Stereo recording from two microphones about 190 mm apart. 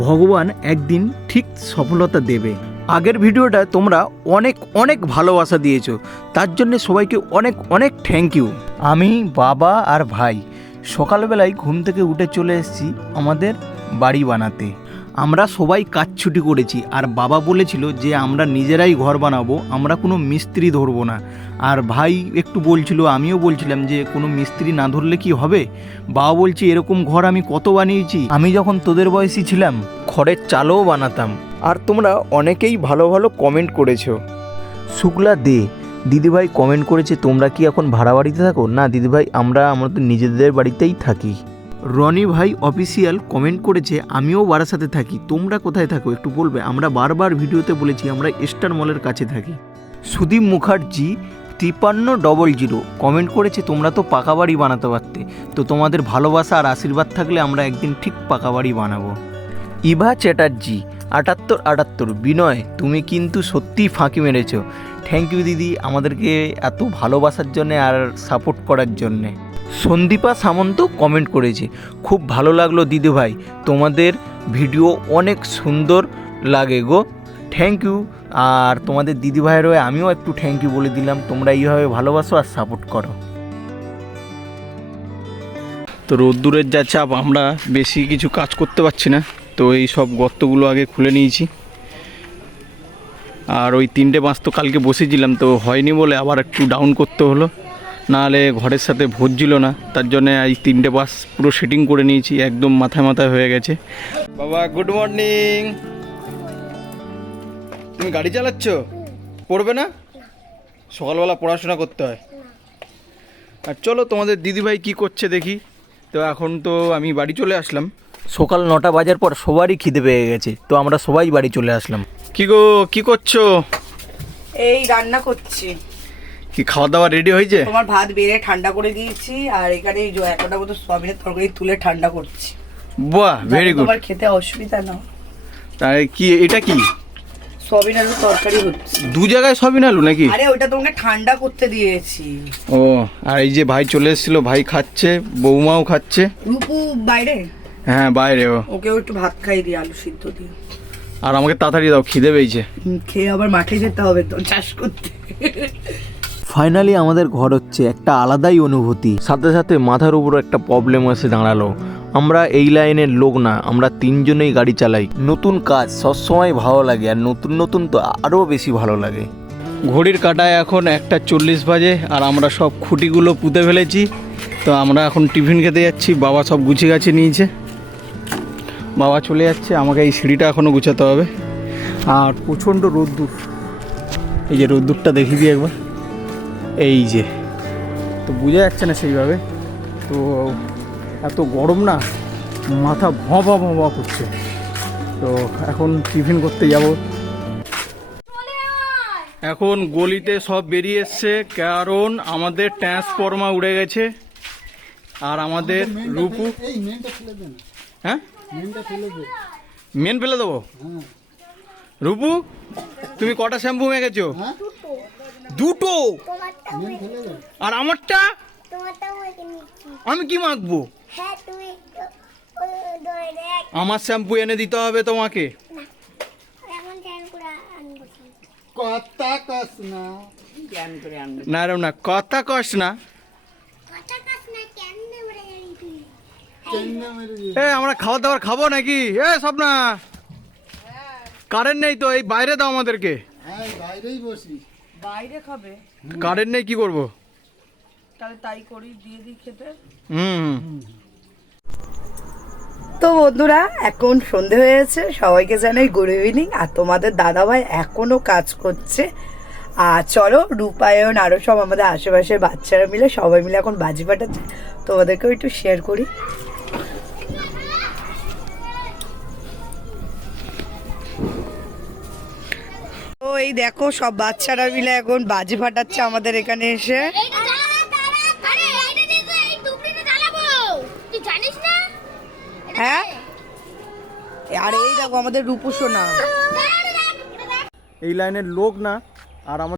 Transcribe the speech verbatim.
ভগবান একদিন ঠিক সফলতা দেবে। আগের ভিডিওটা তোমরা অনেক অনেক ভালোবাসা দিয়েছো, তার জন্য সবাইকে অনেক অনেক থ্যাংক ইউ। আমি বাবা আর ভাই সকালবেলায় ঘুম থেকে উঠে চলে এসেছি আমাদের বাড়ি বানাতে। আমরা সবাই কাজ ছুটি করেছি, আর বাবা বলেছিল যে আমরা নিজেরাই ঘর বানাবো, আমরা কোনো মিস্ত্রি ধরবো না। আর ভাই একটু বলছিল, আমিও বলছিলাম যে কোনো মিস্ত্রি না ধরলে কি হবে। বাবা বলছে এরকম ঘর আমি কত বানিয়েছি, আমি যখন তোদের বয়সী ছিলাম খড়ের চালও বানাতাম। আর তোমরা অনেকেই ভালো ভালো কমেন্ট করেছো। শুক্লা দে দিদিভাই কমেন্ট করেছে, তোমরা কি এখন ভাড়া বাড়িতে থাকো? না দিদিভাই, আমরা আমাদের নিজেদের বাড়িতেই থাকি। রনি ভাই অফিসিয়াল কমেন্ট করেছে, আমিও বারাসাতে থাকি, তোমরা কোথায় থাকো একটু বলবে? আমরা বারবার ভিডিওতে বলেছি আমরা স্টার মলের কাছে থাকি। সুদীপ মুখার্জি তিপ্পান্ন ডবল জিরো কমেন্ট করেছে, তোমরা তো পাকা বাড়ি বানাতে পারতে, তো তোমাদের ভালোবাসা আর আশীর্বাদ থাকলে আমরা একদিন ঠিক পাকা বাড়ি বানাবো। ইভা চ্যাটার্জি আটাত্তর আটাত্তর বিনয় তুমি কিন্তু সত্যিই ফাঁকি মেরেছো। থ্যাংক ইউ দিদি আমাদেরকে এত ভালোবাসার জন্যে আর সাপোর্ট করার জন্যে। সন্দীপা সামন্ত কমেন্ট করেছে, খুব ভালো লাগলো দিদিভাই, তোমাদের ভিডিও অনেক সুন্দর লাগে গো, থ্যাংক ইউ। আর তোমাদের দিদিভাইয়ের হয়ে আমিও একটু থ্যাংক ইউ বলে দিলাম, তোমরা এইভাবে ভালোবাসো আর সাপোর্ট করো। তো রোদ্দুরের যা চাপ, আমরা বেশি কিছু কাজ করতে পারছি না, তো এই সব গর্তগুলো আগে খুলে নিয়েছি। আর ওই তিনটে বাঁশ তো কালকে বসেছিলাম, তো হয়নি বলে আবার একটু ডাউন করতে হলো, নাহলে ঘরের সাথে ভরছিল না, তার জন্য এই তিনটে বাস পুরো সেটিং করে নিয়েছি, একদম মাথায় মাথায় হয়ে গেছে। বাবা গুড মর্নিং। তুমি গাড়ি চালাচ্ছ? পড়বে না? সকালবেলা পড়াশোনা করতে হয়। আর চলো তোমাদের দিদিভাই কি করছে দেখি। তো এখন তো আমি বাড়ি চলে আসলাম, সকাল নটা বাজার পর সবারই খিদে পেয়ে গেছে, তো আমরা সবাই বাড়ি চলে আসলাম। কি গো কি করছো? এই রান্না করছি। কি খাওয়া দাওয়া রেডি হয়েছে? তোমার ভাত বেড়ে ঠান্ডা করে দিয়েছি, আর এখানে এতটা মতো সয়াবিনের তরকারি তুলে ঠান্ডা করছি। বাহ ভেরি গুড। তোমার খেতে অসুবিধা না। তাই কি এটা কি? সয়াবিন আলু তরকারি হচ্ছে। দু জায়গায় সয়াবিন আলু নাকি? আরে ওটা তোমাকে ঠান্ডা করতে দিয়েছি। ও আর এই যে ভাই চলে এসেছিল, ভাই খাচ্ছে, বৌমাও খাচ্ছে। রূপু বাইরে? হ্যাঁ বাইরে। ও ওকেও একটু ভাত খাই দিই আলু সিদ্ধ দিয়ে। আর আমাকে তাড়াতাড়ি দাও, খিদে পেয়েছে। খেয়ে আবার মাঠে যেতে হবে তো চাষ করতে। ফাইনালি আমাদের ঘর হচ্ছে, একটা আলাদাই অনুভূতি। সাথে সাথে মাথার উপর একটা প্রবলেম এসে দাঁড়ালো, আমরা এই লাইনের লোক না, আমরা তিনজনেই গাড়ি চালাই। নতুন কাজ সবসময় ভালো লাগে, আর নতুন নতুন তো আরও বেশি ভালো লাগে। ঘড়ির কাঁটায় এখন একটা চল্লিশ বাজে, আর আমরা সব খুঁটিগুলো পুঁতে ফেলেছি, তো আমরা এখন টিফিন খেতে যাচ্ছি। বাবা সব গুছিয়ে গাছে নিয়েছে, বাবা চলে যাচ্ছে, আমাকে এই সিঁড়িটা এখনও গুছাতে হবে। আর প্রচণ্ড রোদ্দুর, এই যে রোদ্দুরটা দেখি দিই একবার, এই যে, তো বোঝা যাচ্ছে না সেইভাবে, তো এত গরম না, মাথা ভঁ ভঁ ভঁ ভঁ করছে। তো এখন টিফিন করতে যাব। এখন গলিতে সব বেরিয়ে এসছে, কারণ আমাদের ট্রান্সফর্মার উড়ে গেছে। আর আমাদের রূপু, হ্যাঁ মেন ফেলে দেবো। রূপু তুমি কটা শ্যাম্পু মেখেছো? দুটো। আর আমারটা আমি কি মাখবো? আমার শ্যাম্পু এনে দিতে হবে তোমাকে। কথা কস না, না রে না, কথা কস না। এ আমরা খাবার দাবার খাবো নাকি? এ সব না, কারেন্ট নেই তো, এই বাইরে দাও আমাদেরকে। বাইরেই বসি। বাইরে খাবে? কারেন্ট নেই, কি করবো? তাহলে তাই করি, দিয়ে দিই খেতে। হুম। তো বন্ধুরা এখন সন্ধে হয়েছে, সবাইকে জানাই গুড ইভিনিং। আর তোমাদের দাদাভাই এখনো কাজ করছে। আর চলো রূপায়ণ আরও সব আমাদের আশেপাশের বাচ্চারা মিলে সবাই মিলে এখন বাজি ফাটাচ্ছে, তোমাদেরকেও একটু শেয়ার করি। তো এই দেখো সব বাচ্চারা মিলে এখন বাজি ফাটাচ্ছে আমাদের এখানে এসে। হ্যাঁ আর এই দেখো আমাদের রূপু সোনা, এই লাইনের লোক না, আর আমাদের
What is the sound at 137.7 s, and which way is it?
Speech, 35° right (ahead or behind).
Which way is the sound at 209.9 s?
5° left (ahead or behind).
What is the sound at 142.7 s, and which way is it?
Speech, 20° right (ahead or behind).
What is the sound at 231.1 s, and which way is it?
Speech, 15° left (ahead or behind).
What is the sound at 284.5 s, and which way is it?
Speech, 10° right (ahead or behind).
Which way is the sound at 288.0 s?
15° left (ahead or behind).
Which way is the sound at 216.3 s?
15° left (ahead or behind).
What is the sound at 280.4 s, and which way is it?
Children playing, centre (ahead or behind).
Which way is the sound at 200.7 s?
5° left (ahead or behind).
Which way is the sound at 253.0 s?
5° left (ahead or behind).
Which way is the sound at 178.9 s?
5° left (ahead or behind).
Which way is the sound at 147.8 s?
10° left (ahead or behind).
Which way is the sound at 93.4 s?
5° left (ahead or behind).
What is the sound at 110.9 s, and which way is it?
A man's voice, 5° left (ahead or behind).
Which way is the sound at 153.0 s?
15° left (ahead or behind).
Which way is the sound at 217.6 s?
5° left (ahead or behind).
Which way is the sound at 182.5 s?
15° left (ahead or behind).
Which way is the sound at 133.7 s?
Centre (ahead or behind).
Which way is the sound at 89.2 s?
Centre (ahead or behind).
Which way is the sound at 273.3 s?
Centre (ahead or behind).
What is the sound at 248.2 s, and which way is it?
Speech, centre (ahead or behind).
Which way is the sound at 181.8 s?
15° left (ahead or behind).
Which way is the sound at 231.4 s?
Centre (ahead or behind).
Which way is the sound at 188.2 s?
25° left (ahead or behind).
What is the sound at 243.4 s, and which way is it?
Speech, 20° left (ahead or behind).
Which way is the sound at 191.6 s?
15° left (ahead or behind).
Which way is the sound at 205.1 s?
Centre (ahead or behind).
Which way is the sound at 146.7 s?
50° left (ahead or behind).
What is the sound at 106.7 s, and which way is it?
Music, centre (ahead or behind).